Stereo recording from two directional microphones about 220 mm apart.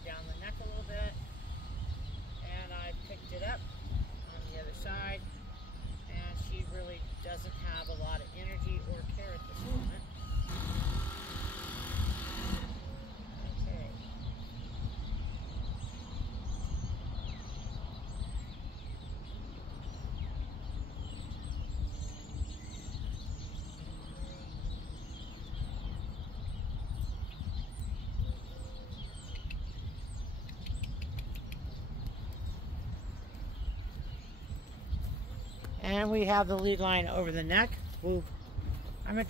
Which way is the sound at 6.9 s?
40° left (ahead or behind).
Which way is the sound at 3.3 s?
45° left (ahead or behind).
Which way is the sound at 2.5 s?
45° left (ahead or behind).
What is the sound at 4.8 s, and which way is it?
Vehicle, 45° left (ahead or behind).